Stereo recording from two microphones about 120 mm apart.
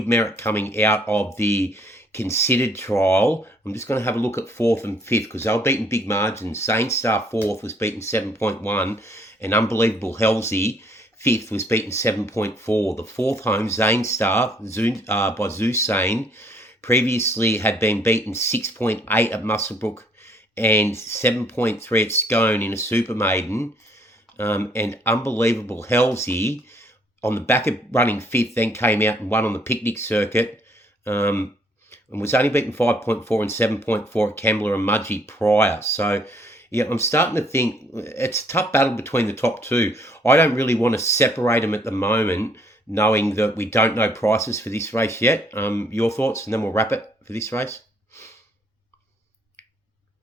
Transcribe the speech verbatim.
merit coming out of the considered trial. I'm just going to have a look at fourth and fifth because they were beating big margins. Saint Star fourth was beaten seven point one and Unbelievable Halsey fifth was beaten seven point four. The fourth home, Zane Star uh, by Zusane, previously had been beaten six point eight at Muswellbrook and seven point three at Scone in a Super Maiden. Um, and Unbelievable Halsey, on the back of running fifth, then came out and won on the picnic circuit. Um, and was only beaten five point four and seven point four at Kembla and Mudgee prior. So, yeah, I'm starting to think it's a tough battle between the top two. I don't really want to separate them at the moment, knowing that we don't know prices for this race yet. Um, your thoughts, and then we'll wrap it for this race.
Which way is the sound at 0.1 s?
20° left (ahead or behind).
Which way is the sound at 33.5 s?
20° left (ahead or behind).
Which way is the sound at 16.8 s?
20° left (ahead or behind).